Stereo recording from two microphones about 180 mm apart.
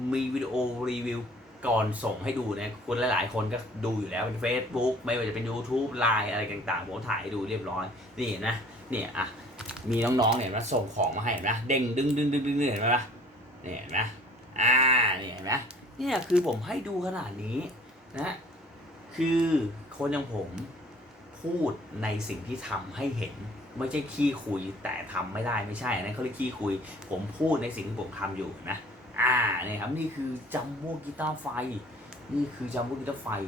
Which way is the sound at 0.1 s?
5° right (ahead or behind).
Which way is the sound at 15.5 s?
20° right (ahead or behind).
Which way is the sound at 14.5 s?
40° right (ahead or behind).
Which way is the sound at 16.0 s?
5° right (ahead or behind).